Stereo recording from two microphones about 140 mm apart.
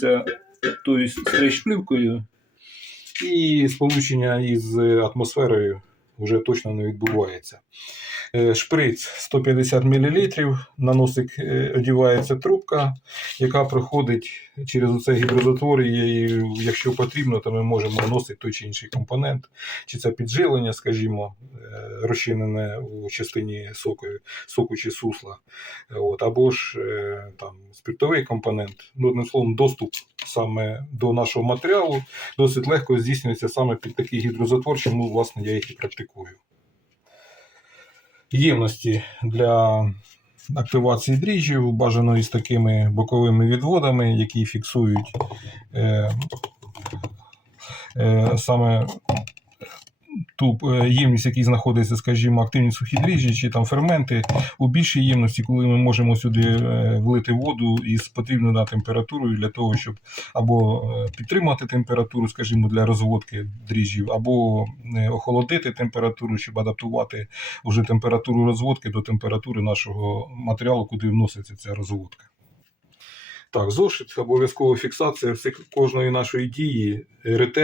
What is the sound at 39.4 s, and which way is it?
Speech, 10° right (ahead or behind).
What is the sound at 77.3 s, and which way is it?
Speech, 90° right.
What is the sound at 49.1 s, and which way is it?
Speech, 25° right (ahead or behind).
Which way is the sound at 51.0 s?
15° right (ahead or behind).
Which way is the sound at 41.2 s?
10° right (ahead or behind).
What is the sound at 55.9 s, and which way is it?
Speech, 15° right (ahead or behind).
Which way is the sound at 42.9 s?
20° right (ahead or behind).